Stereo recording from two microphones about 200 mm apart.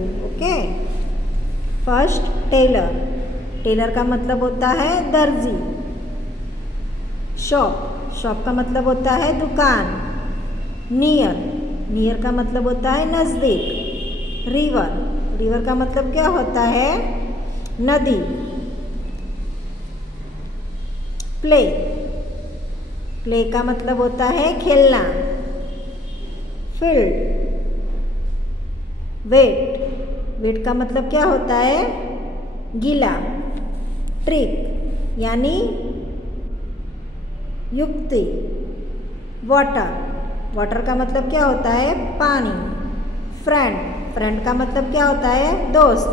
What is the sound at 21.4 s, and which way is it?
A woman's voice, 20° left (ahead or behind).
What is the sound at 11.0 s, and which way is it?
A woman's voice, 15° left (ahead or behind).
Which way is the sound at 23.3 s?
20° left (ahead or behind).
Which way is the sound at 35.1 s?
20° left (ahead or behind).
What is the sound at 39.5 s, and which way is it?
A woman's voice, 15° left (ahead or behind).